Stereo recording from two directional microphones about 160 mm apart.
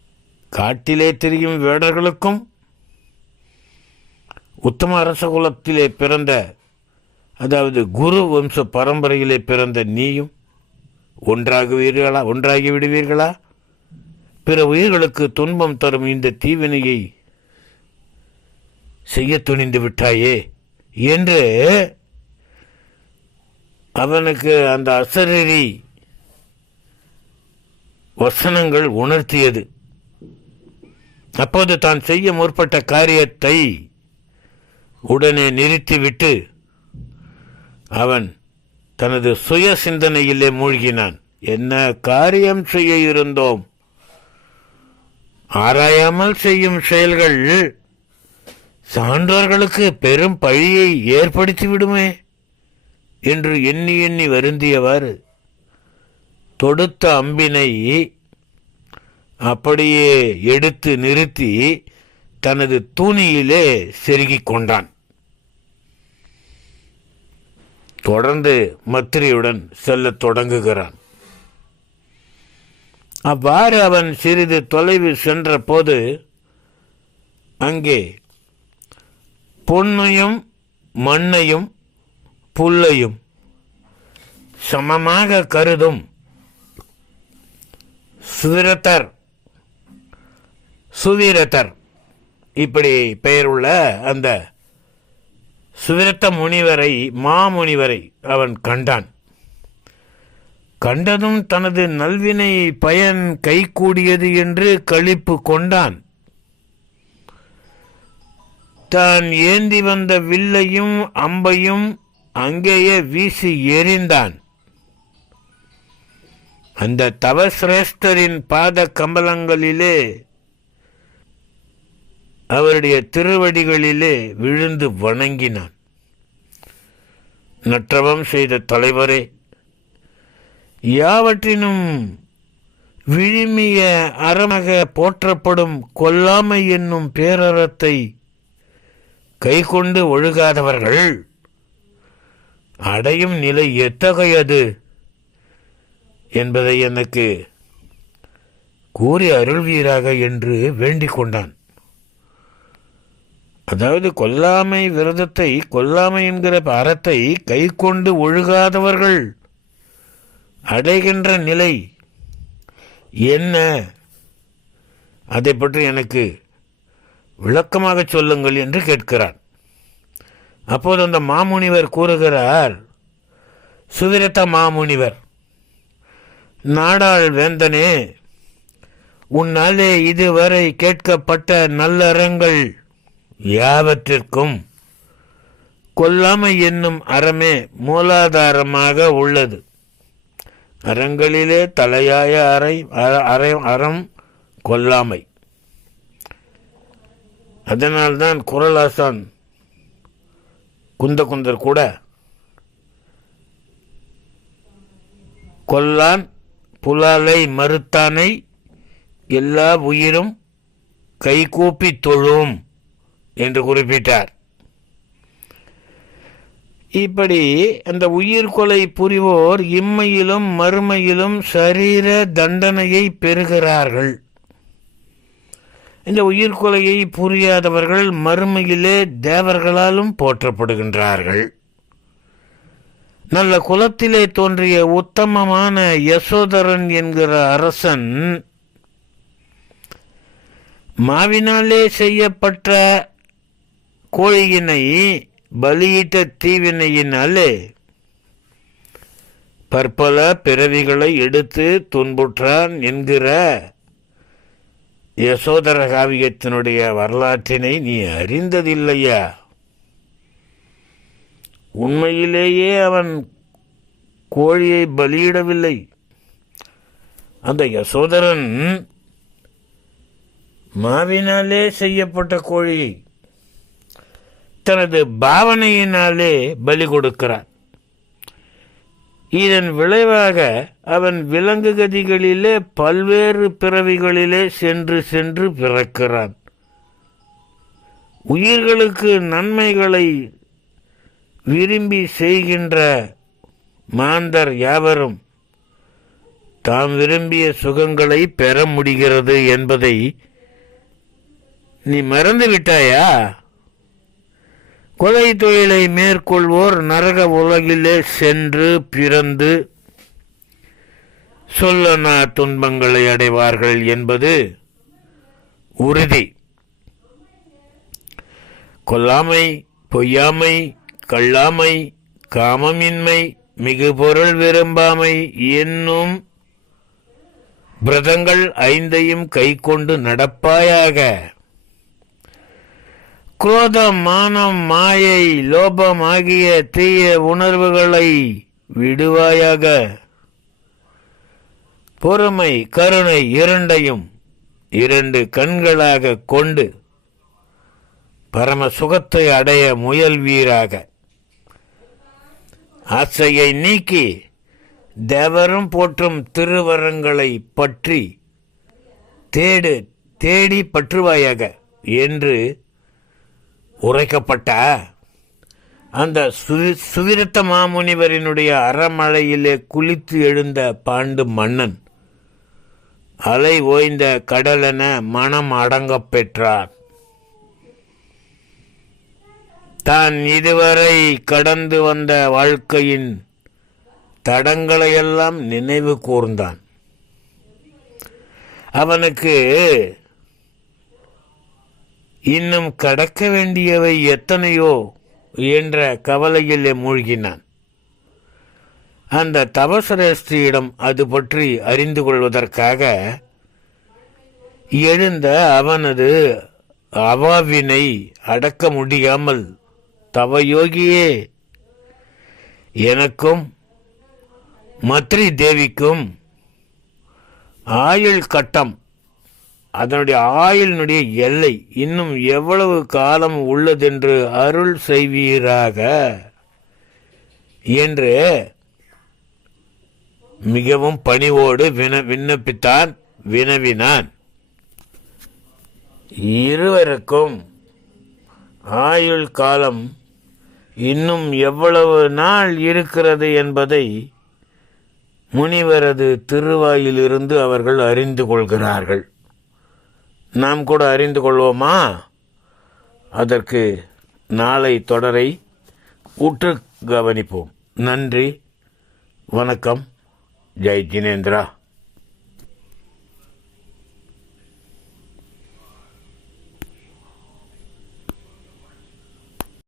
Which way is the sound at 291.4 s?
15° left (ahead or behind).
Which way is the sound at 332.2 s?
35° left (ahead or behind).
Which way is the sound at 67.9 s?
25° left (ahead or behind).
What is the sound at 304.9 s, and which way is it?
A man's voice, 40° left (ahead or behind).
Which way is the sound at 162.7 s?
25° left (ahead or behind).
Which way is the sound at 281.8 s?
10° left (ahead or behind).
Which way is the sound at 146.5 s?
25° left (ahead or behind).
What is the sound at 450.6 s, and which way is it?
Speech, 15° left (ahead or behind).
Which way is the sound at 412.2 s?
25° left (ahead or behind).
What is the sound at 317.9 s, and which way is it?
Clicking, 20° left (ahead or behind).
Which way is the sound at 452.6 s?
Centre (ahead or behind).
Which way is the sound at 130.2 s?
25° left (ahead or behind).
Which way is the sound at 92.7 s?
20° left (ahead or behind).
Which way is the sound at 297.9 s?
45° left (ahead or behind).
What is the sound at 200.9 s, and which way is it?
A man's voice, 20° left (ahead or behind).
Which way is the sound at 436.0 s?
15° left (ahead or behind).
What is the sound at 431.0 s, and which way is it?
Speech, 25° left (ahead or behind).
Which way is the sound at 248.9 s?
25° left (ahead or behind).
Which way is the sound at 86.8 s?
15° left (ahead or behind).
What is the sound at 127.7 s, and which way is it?
A man's voice, 25° left (ahead or behind).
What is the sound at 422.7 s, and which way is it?
Speech, 20° left (ahead or behind).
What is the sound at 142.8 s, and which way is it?
A man's voice, 20° left (ahead or behind).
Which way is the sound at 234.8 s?
25° left (ahead or behind).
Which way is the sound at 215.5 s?
25° left (ahead or behind).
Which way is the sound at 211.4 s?
20° left (ahead or behind).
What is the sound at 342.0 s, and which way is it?
Speech, 25° left (ahead or behind).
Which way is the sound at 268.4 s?
Centre (ahead or behind).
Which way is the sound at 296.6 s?
15° left (ahead or behind).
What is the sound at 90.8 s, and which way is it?
A man's voice, 5° left (ahead or behind).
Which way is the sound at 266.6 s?
20° left (ahead or behind).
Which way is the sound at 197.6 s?
20° left (ahead or behind).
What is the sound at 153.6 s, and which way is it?
A man's voice, 25° left (ahead or behind).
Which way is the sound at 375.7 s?
20° left (ahead or behind).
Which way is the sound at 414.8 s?
25° left (ahead or behind).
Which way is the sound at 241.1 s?
30° left (ahead or behind).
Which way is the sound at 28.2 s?
20° left (ahead or behind).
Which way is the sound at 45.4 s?
25° left (ahead or behind).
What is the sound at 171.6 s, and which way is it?
Speech, 15° left (ahead or behind).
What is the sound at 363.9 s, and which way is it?
Speech, 20° left (ahead or behind).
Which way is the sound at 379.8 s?
20° left (ahead or behind).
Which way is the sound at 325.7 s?
25° left (ahead or behind).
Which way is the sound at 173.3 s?
20° left (ahead or behind).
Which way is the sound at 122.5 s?
20° left (ahead or behind).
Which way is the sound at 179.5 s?
25° left (ahead or behind).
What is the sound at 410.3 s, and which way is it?
A man's voice, 25° left (ahead or behind).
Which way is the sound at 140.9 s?
20° left (ahead or behind).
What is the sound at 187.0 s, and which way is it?
Speech, 30° left (ahead or behind).